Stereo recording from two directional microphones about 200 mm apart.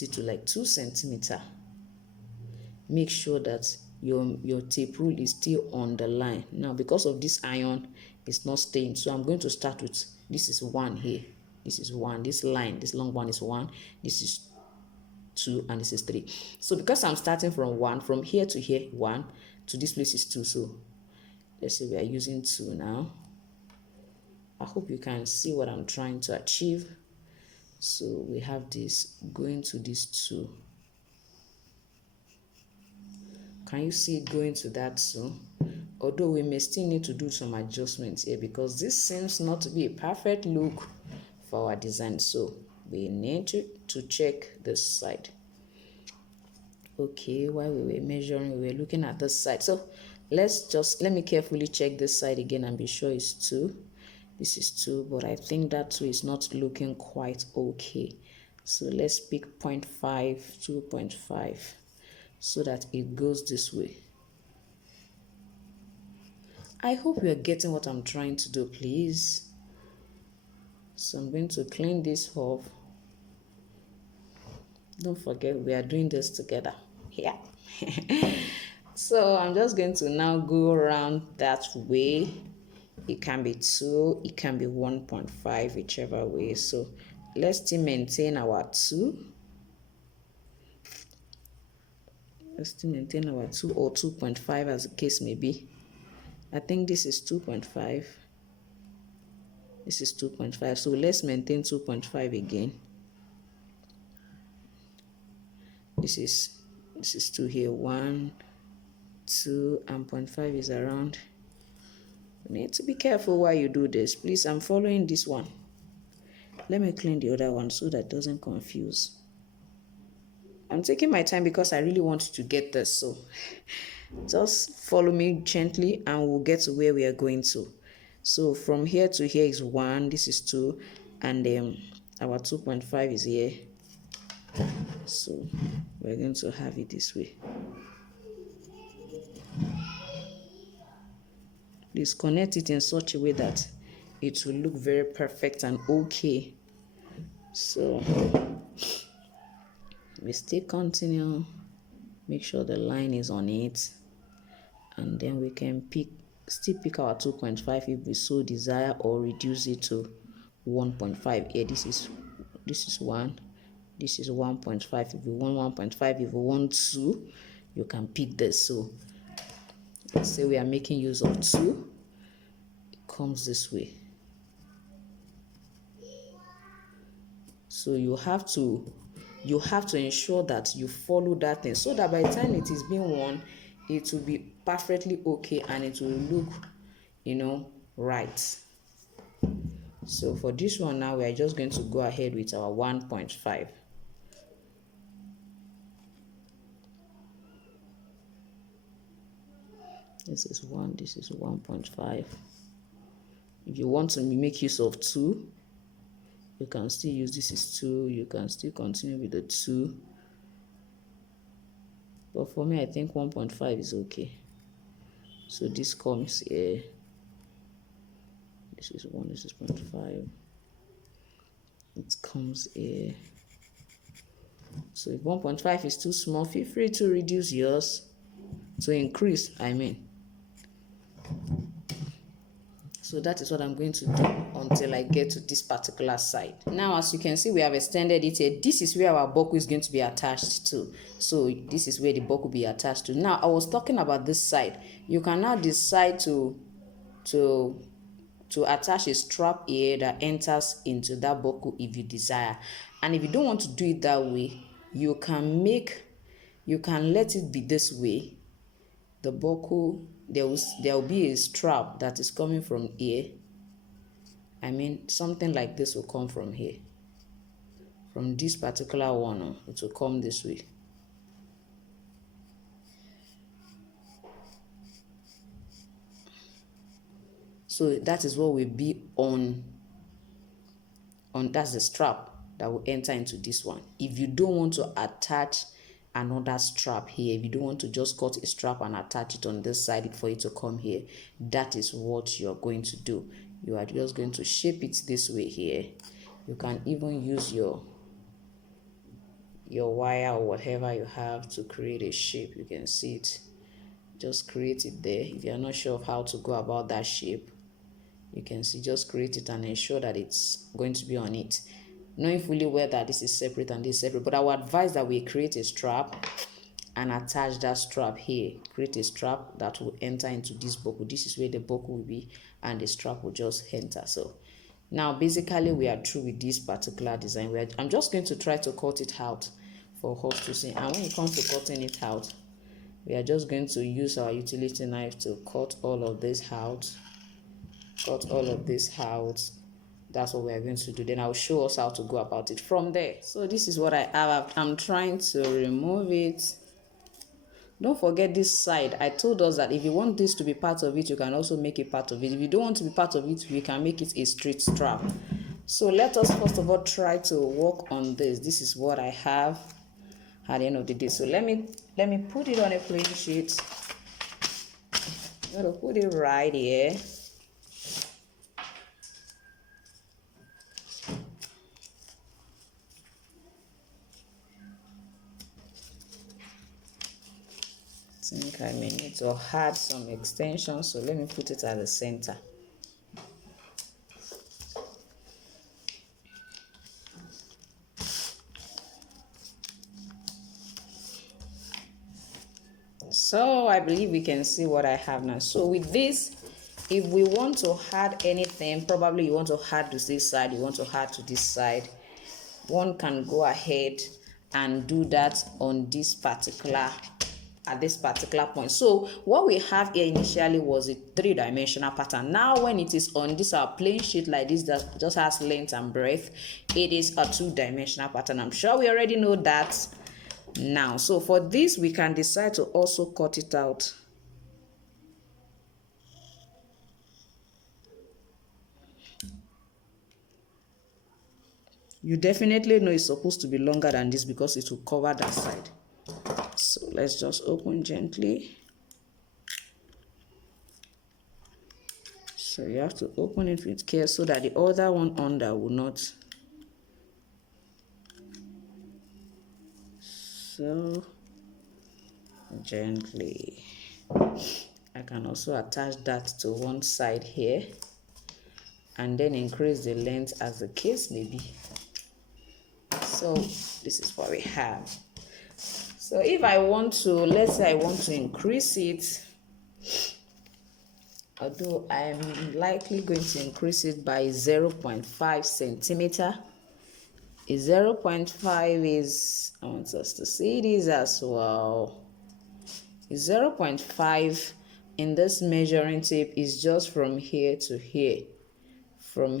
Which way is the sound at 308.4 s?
30° left (ahead or behind).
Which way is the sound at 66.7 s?
35° left (ahead or behind).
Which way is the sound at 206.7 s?
35° left (ahead or behind).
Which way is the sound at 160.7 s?
40° left (ahead or behind).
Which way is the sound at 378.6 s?
40° left (ahead or behind).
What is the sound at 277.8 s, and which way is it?
Speech, 30° left (ahead or behind).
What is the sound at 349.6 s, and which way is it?
Speech, 30° left (ahead or behind).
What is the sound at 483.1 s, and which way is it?
Speech, 35° left (ahead or behind).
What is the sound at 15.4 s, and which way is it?
Speech, 35° left (ahead or behind).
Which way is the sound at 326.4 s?
30° left (ahead or behind).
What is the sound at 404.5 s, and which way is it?
Speech, 30° left (ahead or behind).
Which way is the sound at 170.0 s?
30° left (ahead or behind).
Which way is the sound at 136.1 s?
50° left (ahead or behind).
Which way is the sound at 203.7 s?
35° left (ahead or behind).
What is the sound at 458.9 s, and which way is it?
Speech, 35° left (ahead or behind).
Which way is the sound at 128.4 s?
50° left (ahead or behind).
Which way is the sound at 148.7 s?
30° left (ahead or behind).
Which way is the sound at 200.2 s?
35° left (ahead or behind).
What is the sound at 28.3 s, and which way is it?
Speech, 35° left (ahead or behind).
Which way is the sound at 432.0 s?
55° left (ahead or behind).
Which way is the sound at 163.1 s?
40° left (ahead or behind).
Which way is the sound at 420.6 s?
35° left (ahead or behind).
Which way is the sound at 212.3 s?
40° left (ahead or behind).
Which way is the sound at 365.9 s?
40° left (ahead or behind).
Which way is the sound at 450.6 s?
50° left (ahead or behind).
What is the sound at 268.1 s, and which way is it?
Speech, 30° left (ahead or behind).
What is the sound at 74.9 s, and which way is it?
Speech, 30° left (ahead or behind).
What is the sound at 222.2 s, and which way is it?
Speech, 40° left (ahead or behind).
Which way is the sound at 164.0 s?
40° left (ahead or behind).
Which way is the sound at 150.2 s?
35° left (ahead or behind).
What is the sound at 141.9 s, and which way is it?
Speech, 45° left (ahead or behind).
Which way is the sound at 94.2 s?
45° left (ahead or behind).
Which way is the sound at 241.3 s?
30° left (ahead or behind).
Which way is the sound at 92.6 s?
40° left (ahead or behind).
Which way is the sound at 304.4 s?
30° left (ahead or behind).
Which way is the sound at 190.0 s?
35° left (ahead or behind).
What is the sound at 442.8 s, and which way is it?
Speech, 45° left (ahead or behind).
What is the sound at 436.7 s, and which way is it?
Speech, 40° left (ahead or behind).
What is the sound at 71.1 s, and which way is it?
Speech, 30° left (ahead or behind).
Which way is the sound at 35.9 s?
35° left (ahead or behind).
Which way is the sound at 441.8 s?
Centre (ahead or behind).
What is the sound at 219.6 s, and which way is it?
Speech, 45° left (ahead or behind).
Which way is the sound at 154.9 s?
40° left (ahead or behind).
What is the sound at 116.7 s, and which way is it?
Speech, 50° left (ahead or behind).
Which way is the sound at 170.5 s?
35° left (ahead or behind).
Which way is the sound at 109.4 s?
45° left (ahead or behind).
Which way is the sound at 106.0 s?
40° left (ahead or behind).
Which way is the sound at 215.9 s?
40° left (ahead or behind).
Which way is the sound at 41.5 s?
30° left (ahead or behind).